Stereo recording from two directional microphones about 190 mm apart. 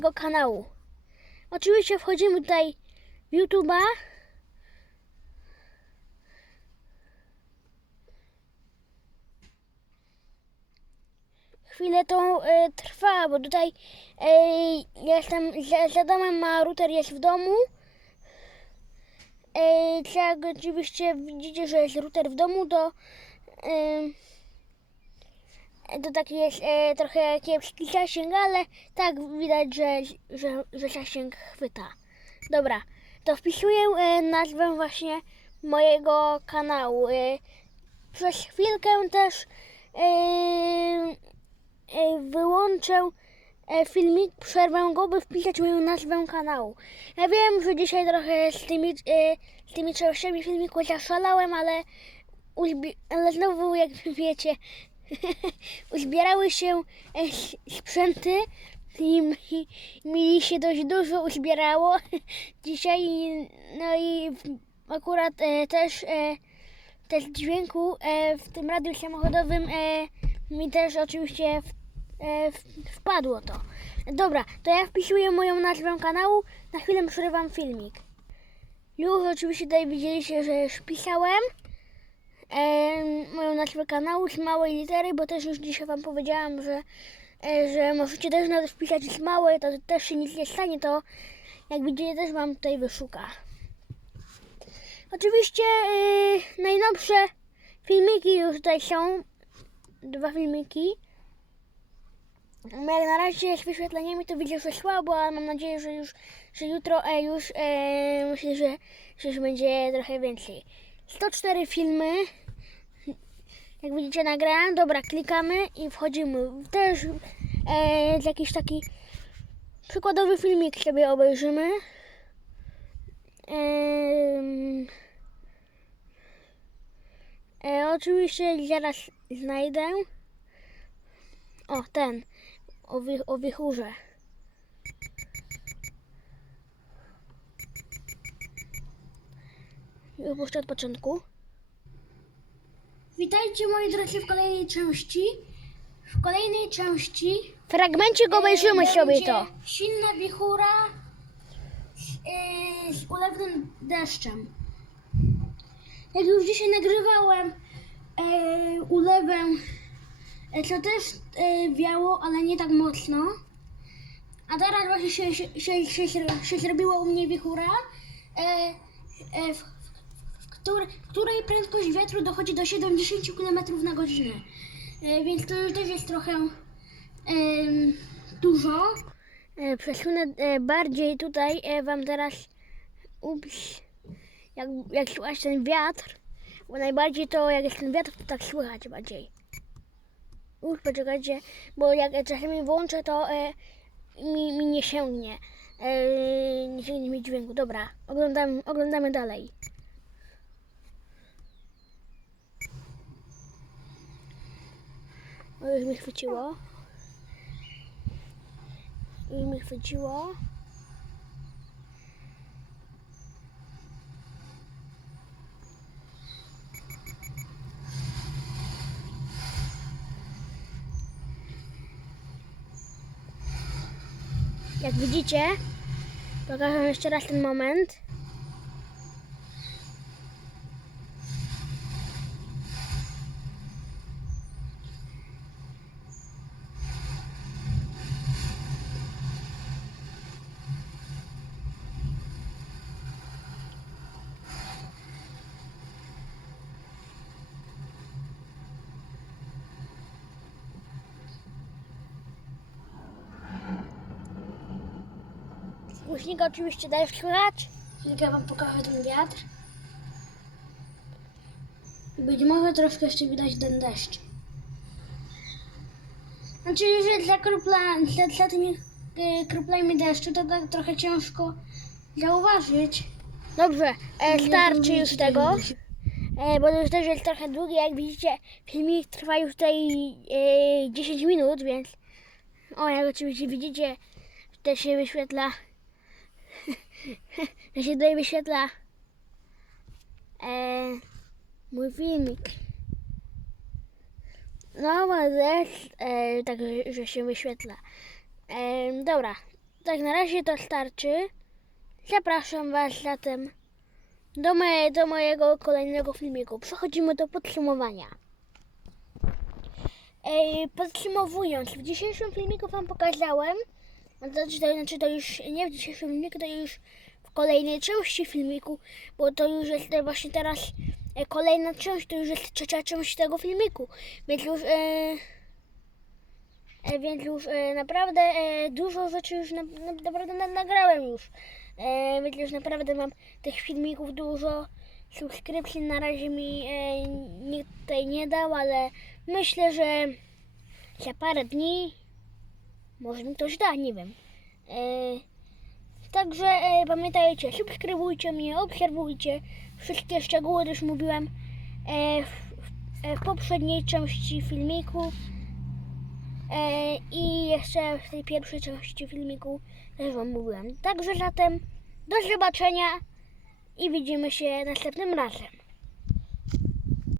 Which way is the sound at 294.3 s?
15° right (ahead or behind).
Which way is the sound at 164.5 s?
50° right (ahead or behind).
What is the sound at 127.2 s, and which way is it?
Speech, 5° right (ahead or behind).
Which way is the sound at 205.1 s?
5° right (ahead or behind).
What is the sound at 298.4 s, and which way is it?
A woman's voice, 5° right (ahead or behind).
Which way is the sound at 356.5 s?
5° left (ahead or behind).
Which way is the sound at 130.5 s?
Centre (ahead or behind).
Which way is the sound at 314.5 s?
5° left (ahead or behind).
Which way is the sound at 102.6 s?
15° right (ahead or behind).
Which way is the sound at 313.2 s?
20° right (ahead or behind).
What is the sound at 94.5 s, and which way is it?
Speech, 10° right (ahead or behind).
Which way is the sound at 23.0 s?
Centre (ahead or behind).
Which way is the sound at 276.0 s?
Centre (ahead or behind).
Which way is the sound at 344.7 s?
5° left (ahead or behind).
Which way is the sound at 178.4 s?
50° right (ahead or behind).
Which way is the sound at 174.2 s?
40° right (ahead or behind).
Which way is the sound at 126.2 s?
5° right (ahead or behind).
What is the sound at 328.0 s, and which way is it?
A woman's voice, 5° left (ahead or behind).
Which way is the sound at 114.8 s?
5° right (ahead or behind).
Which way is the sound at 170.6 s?
45° right (ahead or behind).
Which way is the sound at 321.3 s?
Centre (ahead or behind).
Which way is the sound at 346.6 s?
5° left (ahead or behind).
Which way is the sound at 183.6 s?
5° right (ahead or behind).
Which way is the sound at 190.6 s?
10° right (ahead or behind).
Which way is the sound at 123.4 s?
10° right (ahead or behind).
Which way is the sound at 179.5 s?
10° right (ahead or behind).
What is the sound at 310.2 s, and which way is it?
A woman's voice, 5° left (ahead or behind).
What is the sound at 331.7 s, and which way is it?
A woman's voice, 10° left (ahead or behind).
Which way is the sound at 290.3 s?
10° right (ahead or behind).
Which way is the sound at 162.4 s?
50° right (ahead or behind).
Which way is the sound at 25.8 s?
10° right (ahead or behind).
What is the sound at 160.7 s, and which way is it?
A woman's voice, 45° right (ahead or behind).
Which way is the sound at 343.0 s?
5° left (ahead or behind).